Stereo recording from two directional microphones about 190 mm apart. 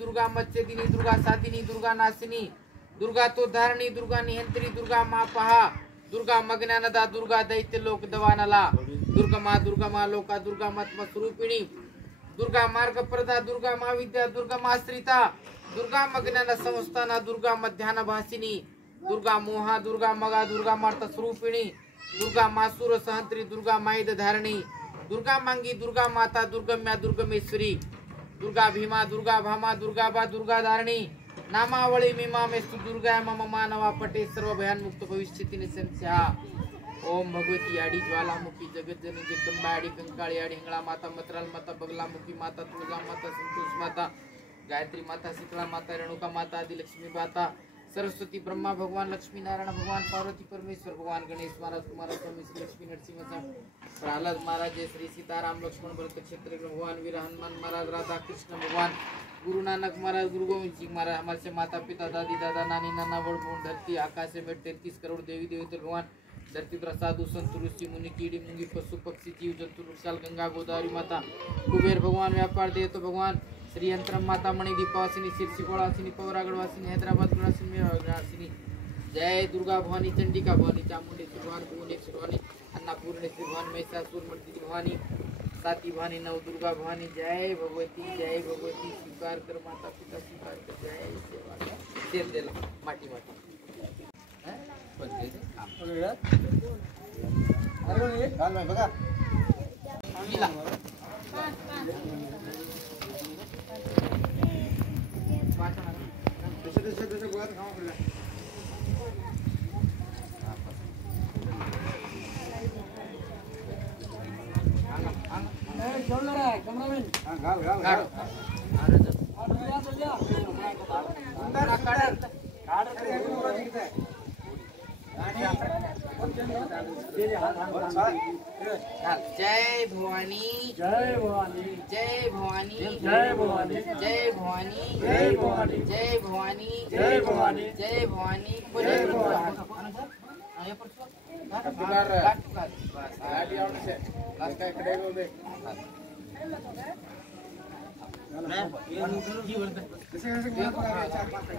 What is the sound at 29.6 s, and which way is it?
Speech, 25° right (ahead or behind).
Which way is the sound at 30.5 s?
Centre (ahead or behind).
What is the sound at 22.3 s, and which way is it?
Speech, centre (ahead or behind).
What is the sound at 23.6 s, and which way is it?
Speech, centre (ahead or behind).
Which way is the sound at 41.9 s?
Centre (ahead or behind).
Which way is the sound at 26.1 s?
5° right (ahead or behind).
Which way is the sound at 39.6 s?
Centre (ahead or behind).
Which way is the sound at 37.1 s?
Centre (ahead or behind).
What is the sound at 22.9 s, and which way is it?
Speech, 25° right (ahead or behind).